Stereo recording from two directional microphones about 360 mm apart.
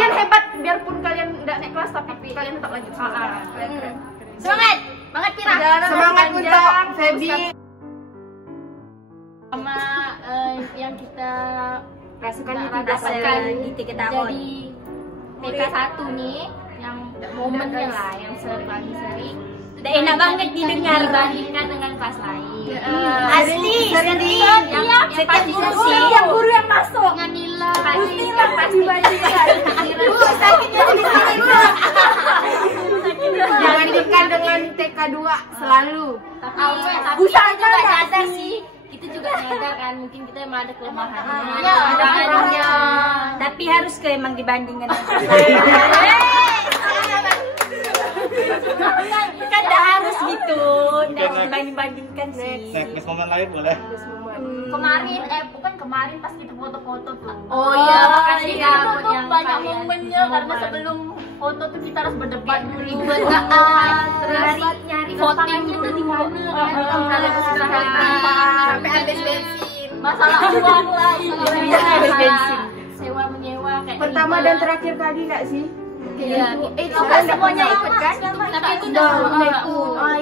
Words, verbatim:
Kalian hebat, biarpun kalian nggak naik kelas tapi kalian tetap lanjut sekolah. Hmm. Semangat, semangat Kira. Semangat untuk Febi. Sama uh, yang kita rasakan di tiga tahun. Jadi T K satu nih, yang momennya lah, yang paling sering. Udah enak banget didengar dibandingkan dengan kelas lain. Asli, sering yang setiap guru setiap guru yang masuk dengan nilai pasti pasti dibandingkan. Bu, sakitnya di sini, Bu. Dibandingkan dengan T K dua selalu. Tapi kita juga nyadar sih. Kita juga nyadar kan, mungkin kita emang ada kelemahannya. Ya, ada kelemahannya. Tapi harus ke emang dibandingkan. Kan tidak harus gitu, tidak harus dibanding-bandingkan sih. Next momen lain boleh. Hmm. Kemarin, eh bukan kemarin pas kita foto-foto tuh. Oh iya, makasih ya. Itu tuh banyak momennya karena sebelum foto tuh kita harus berdebat dulu. Terus nyari voting itu di mana? Sampai habis bensin. Masalah uang lah ini. Habis bensin. Sewa menyewa kayak. Pertama dan terakhir kali nggak sih? Iya, itu kan semuanya ikut kan? Tapi itu udah ikut.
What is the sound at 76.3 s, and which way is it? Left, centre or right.
A woman's voice, centre.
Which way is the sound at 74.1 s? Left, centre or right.
Centre.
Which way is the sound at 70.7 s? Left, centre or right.
Centre.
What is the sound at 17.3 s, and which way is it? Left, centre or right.
A woman's voice, centre.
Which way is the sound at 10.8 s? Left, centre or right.
Centre.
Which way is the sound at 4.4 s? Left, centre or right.
Centre.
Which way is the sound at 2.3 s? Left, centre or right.
Centre.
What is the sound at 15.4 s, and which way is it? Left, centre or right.
A woman's voice, centre.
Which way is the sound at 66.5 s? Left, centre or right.
Centre.